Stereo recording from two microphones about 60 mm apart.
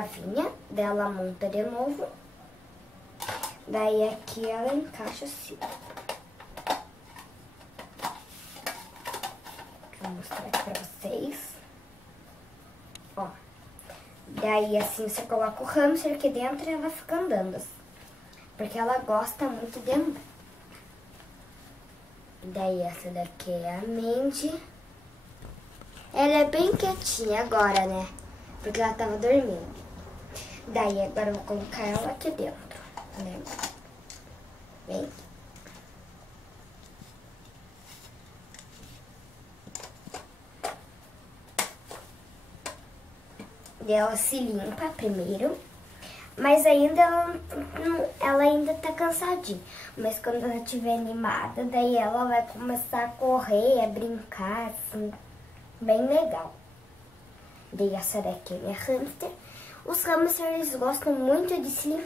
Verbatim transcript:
Vinha dela monta de novo. Daí aqui ela encaixa assim. Vou mostrar aqui pra vocês. Ó. Daí assim você coloca o hamster aqui dentro e ela fica andando assim. Porque ela gosta muito de andar. Daí essa daqui é a Mandy. Ela é bem quietinha agora, né? Porque ela tava dormindo. Daí agora eu vou colocar ela aqui dentro, né? Vem. Daí ela se limpa primeiro. Mas ainda ela, ela ainda tá cansadinha. Mas quando ela estiver animada, daí ela vai começar a correr, a brincar, assim. Bem legal. Daí essa daqui é minha hamster. Os hamsters, eles gostam muito de se limpar.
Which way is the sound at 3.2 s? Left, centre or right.
Centre.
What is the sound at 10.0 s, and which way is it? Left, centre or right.
Speech, centre.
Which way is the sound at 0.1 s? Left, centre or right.
Centre.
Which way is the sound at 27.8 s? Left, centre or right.
Centre.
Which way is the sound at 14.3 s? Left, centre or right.
Centre.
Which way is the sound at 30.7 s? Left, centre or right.
Centre.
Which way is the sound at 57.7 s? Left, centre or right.
Left.